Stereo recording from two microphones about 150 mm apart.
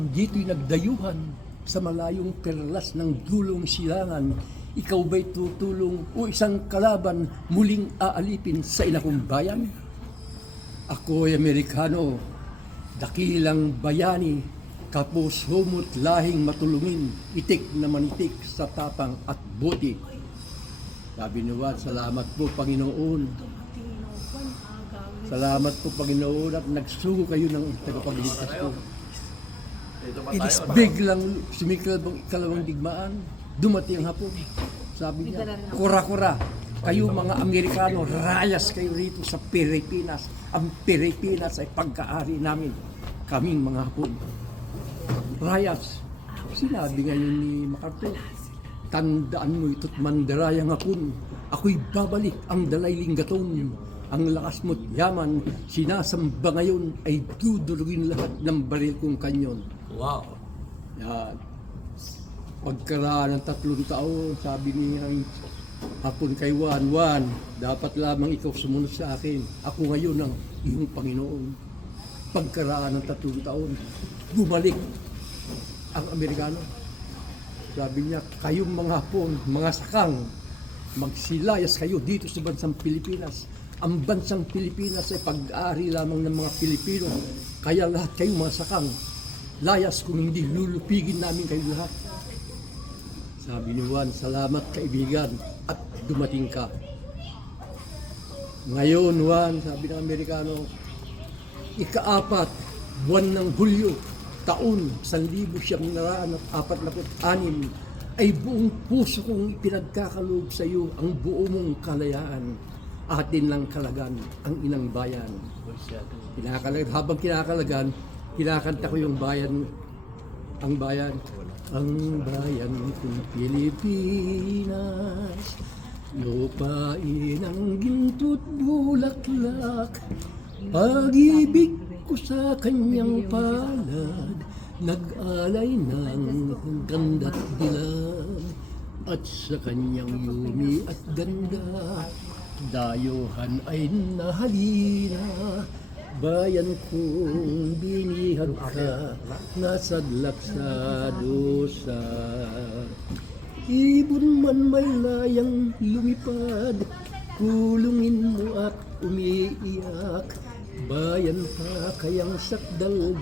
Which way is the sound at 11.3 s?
15° right (ahead or behind).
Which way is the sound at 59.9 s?
Centre (ahead or behind).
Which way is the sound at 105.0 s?
20° right (ahead or behind).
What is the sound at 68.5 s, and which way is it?
Speech, 20° right (ahead or behind).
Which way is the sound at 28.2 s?
10° left (ahead or behind).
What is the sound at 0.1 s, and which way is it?
A man's voice, 10° right (ahead or behind).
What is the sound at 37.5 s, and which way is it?
Speech, 15° right (ahead or behind).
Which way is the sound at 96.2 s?
15° right (ahead or behind).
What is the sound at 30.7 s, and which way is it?
Speech, 20° right (ahead or behind).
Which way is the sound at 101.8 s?
20° right (ahead or behind).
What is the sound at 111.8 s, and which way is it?
Speech, 15° right (ahead or behind).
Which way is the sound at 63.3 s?
20° right (ahead or behind).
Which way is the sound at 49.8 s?
15° right (ahead or behind).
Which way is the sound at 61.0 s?
20° right (ahead or behind).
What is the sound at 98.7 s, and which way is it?
Speech, 15° right (ahead or behind).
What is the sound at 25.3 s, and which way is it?
Speech, 20° right (ahead or behind).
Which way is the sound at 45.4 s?
10° right (ahead or behind).